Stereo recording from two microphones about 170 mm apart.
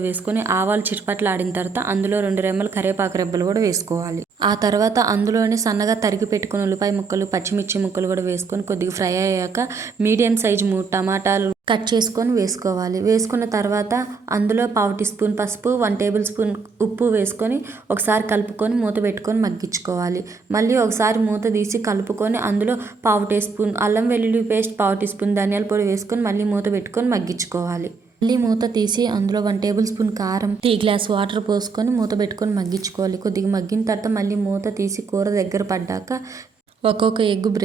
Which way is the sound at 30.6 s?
30° right (ahead or behind).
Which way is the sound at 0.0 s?
10° right (ahead or behind).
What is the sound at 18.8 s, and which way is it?
A woman's voice, 10° right (ahead or behind).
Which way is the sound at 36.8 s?
30° right (ahead or behind).